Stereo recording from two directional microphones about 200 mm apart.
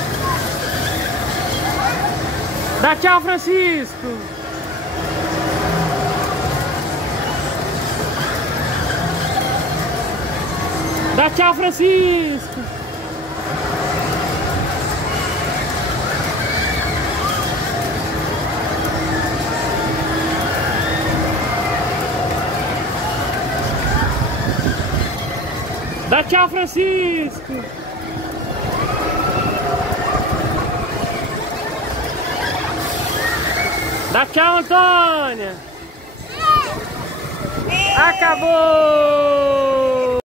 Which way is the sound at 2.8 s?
20° right (ahead or behind).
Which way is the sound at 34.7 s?
35° right (ahead or behind).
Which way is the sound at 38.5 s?
5° right (ahead or behind).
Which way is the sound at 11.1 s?
35° right (ahead or behind).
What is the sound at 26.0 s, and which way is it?
Speech, 35° right (ahead or behind).